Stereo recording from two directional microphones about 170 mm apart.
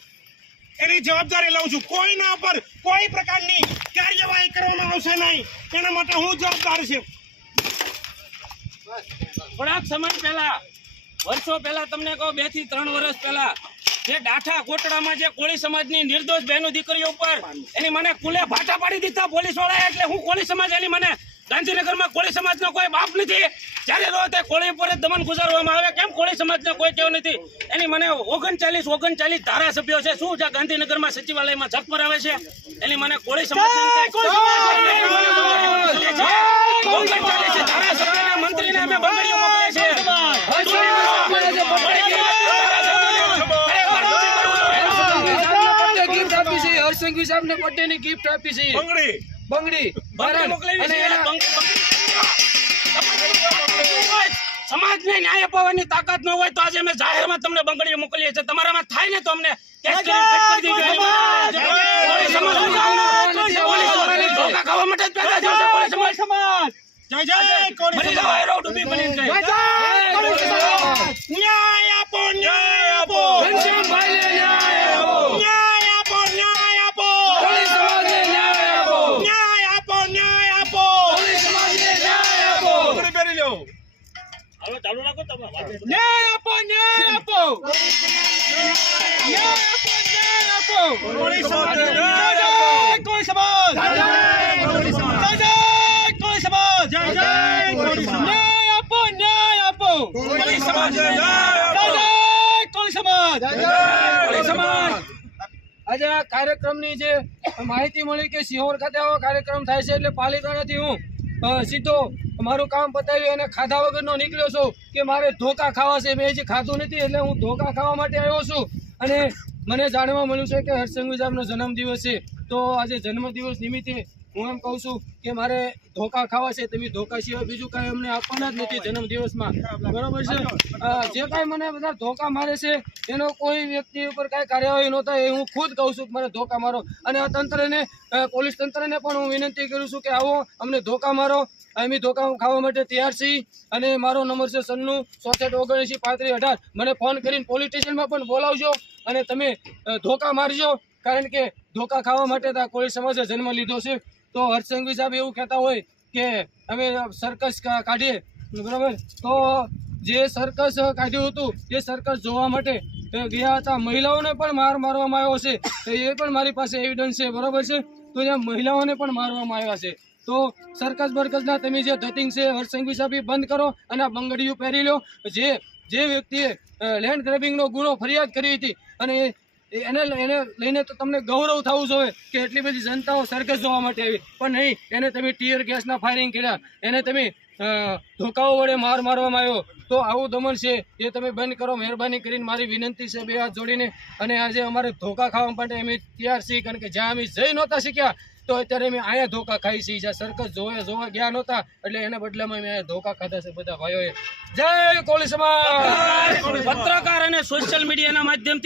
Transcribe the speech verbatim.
એની જવાબદારી લઉં છું. કોઈના પર કોઈ પ્રકારની કાર્યવાહી કરવામાં આવશે નહીં, એના માટે હું જવાબદાર છું. થોડાક સમય પહેલા, વર્ષો પહેલા, તમને કહો બે થી ત્રણ વર્ષ પહેલા જે ડાઠા કોટડામાં જે કોળી સમાજની નિર્દોષ બહેનો દીકરીઓ ઉપર એની મને કુલે ભાટા પાડી દીધા પોલીસ વાળાએ. એટલે હું કોળી સમાજ એની મને ગાંધીનગરમાં કોળી સમાજનો કોઈ બાપ નથી. જ્યારે રો તે કોળી ઉપર જ દમન ગુજારવામાં આવે, કેમ કોળી સમાજને કોઈ કેવું નથી? એની મને ઓગણચાલીસ ઓગણચાલીસ ધારાસભ્યો છે, શું છે ગાંધીનગરમાં સચિવાલયમાં જપ મરાવે છે? એની મને કોળી સમાજ ઓગણચાલીસ ધારાસભ્યના મંત્રીને અમે બંગડીઓ મોકલે છે. હરસિંઘવી સાહેબને બર્થડેની ગિફ્ટ આપી છે બંગડી બંગડી સમાજને ન્યાય અપાવવાની તાકાત ન હોય તો આજે અમે જાહેરમાં તમને બંગડીઓ મોકલીએ છીએ. તમારામાં થાય ને તો અમને ખાવા માટે જ પેદા થયો છે કોળી સમાજ. જય જય કોળી સમાજ. ડૂબી બની ન્યાય આપો, ન્યાય આપો, ઘનશ્યામભાઈને ન્યાય આપો, ન્યાય આપો, ન્યાય આપો, કોળી સમાજને ન્યાય આપો, ન્યાય આપો, ન્યાય આપો, કોળી સમાજને ન્યાય આપો. બંગડી પહેરી લો. હાલો ચાલુ રાખો તમે. ન્યાય આપો, ન્યાય આપો, ન્યાય આપો, ન્યાય આપો, કોળી સમાજને ન્યાય આપો. કોળી સમાજ, જય જય કોળી સમાજ, જય જય કોળી સમાજ, જય જય કોળી સમાજ. ન્યાય આપો, ન્યાય આપો, કોળી સમાજને ન્યાય આપો, જય જય કોળી સમાજ, જય જય કોળી સમાજ. આજે આ કાર્યક્રમની જે માહિતી મળી કે સિહોર ખાતે આવો કાર્યક્રમ થાય છે, એટલે પાલિતાણાથી હું સીધો મારું કામ પતાવ્યું અને ખાધા વગરનો નીકળ્યો છું કે મારે ધોકા ખાવા છે. મેં હજી ખાધું નથી, એટલે હું ધોકા ખાવા માટે આવ્યો છું. અને મને જાણવા મળ્યું છે કે હરસિંઘવી સાહેબનો જન્મદિવસ છે, તો આજે જન્મદિવસ નિમિત્તે હું એમ કહું છું કે મારે ધોકા ખાવા છે. તમે ધોકા સિવાય બીજું કાંઈ અમને આપવાના જ નથી જન્મદિવસમાં, બરાબર છે? જે કાંઈ મને બધા ધોકા મારે છે એનો કોઈ વ્યક્તિ ઉપર કાંઈ કાર્યવાહી ન થાય એ હું ખુદ કહું છું કે મને ધોકા મારો. અને આ તંત્રને, પોલીસ તંત્રને પણ હું વિનંતી કરું છું કે આવો અમને ધોકા મારો, અમે ધોકા ખાવા માટે તૈયાર છીએ. અને મારો નંબર છે સન્નું ચોસઠ ઓગણએંસી પાંત્રીસ અઢાર. મને ફોન કરીને પોલીસ સ્ટેશનમાં પણ બોલાવજો અને તમે ધોકા મારજો, કારણ કે ધોકા ખાવા માટે તો કોળી સમાજે જન્મ લીધો છે. તો હરસિંઘવી સાહેબ એવું કહેતા હોય કે અમે સર્કસ કાઢીએ, બરાબર? તો જે સર્કસ કાઢ્યું હતું એ સર્કસ જોવા માટે ગયા હતા. મહિલાઓને પણ માર મારવામાં આવ્યો છે, એ પણ મારી પાસે એવિડન્સ છે, બરાબર છે? તો ત્યાં મહિલાઓને પણ મારવામાં આવ્યા છે. તો સર્કસ બરકસના તમે જે ધતિંગ છે હરસિંઘવી સાહેબ બંધ કરો અને આ બંગડીઓ પહેરી લો. જે જે વ્યક્તિએ લેન્ડ ગ્રેબિંગનો ગુનો ફરિયાદ કરી હતી અને એને એને લઈને તો તમને ગૌરવ થવું જોઈએ કે એટલી બધી જનતાઓ સર્કસ જોવા માટે આવી, પણ નહીં, એને તમે ટીયર ગેસના ફાયરિંગ કર્યા, એને તમે ધોકાઓ વડે માર મારવામાં આવ્યો. તો આવું દમન છે એ તમે બંધ કરો, મહેરબાની કરીને મારી વિનંતી છે બે હાથ જોડીને. અને આજે અમારે ધોકા ખાવા માટે અમે તૈયાર છીએ, કારણ કે જ્યાં અમે જઈ નહોતા શીખ્યા તો અત્યારે અમે અહીંયા ધોકા ખાઈ છીએ. જ્યાં સર્કસ જોવા જોવા ગયા નહોતા એટલે એના બદલામાં અમે અહીંયા ધોકા ખાધા છે બધા ભાઈઓએ. જય કોળી સમાજ. પત્રકાર અને સોશિયલ મીડિયાના માધ્યમથી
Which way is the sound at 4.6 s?
65° right (ahead or behind).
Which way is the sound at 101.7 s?
10° right (ahead or behind).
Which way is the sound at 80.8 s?
10° right (ahead or behind).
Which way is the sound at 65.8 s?
25° right (ahead or behind).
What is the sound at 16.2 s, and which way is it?
Speech, 10° right (ahead or behind).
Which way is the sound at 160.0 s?
35° right (ahead or behind).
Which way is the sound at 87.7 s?
70° right (ahead or behind).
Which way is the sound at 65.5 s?
5° right (ahead or behind).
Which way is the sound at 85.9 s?
15° right (ahead or behind).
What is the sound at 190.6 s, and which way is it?
Speech, 30° right (ahead or behind).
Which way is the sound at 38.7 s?
Centre (ahead or behind).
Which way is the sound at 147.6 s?
30° right (ahead or behind).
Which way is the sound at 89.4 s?
30° right (ahead or behind).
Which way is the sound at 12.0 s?
30° right (ahead or behind).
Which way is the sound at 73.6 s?
25° right (ahead or behind).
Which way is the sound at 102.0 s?
30° right (ahead or behind).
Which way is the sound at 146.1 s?
35° right (ahead or behind).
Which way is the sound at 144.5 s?
5° right (ahead or behind).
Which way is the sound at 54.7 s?
Centre (ahead or behind).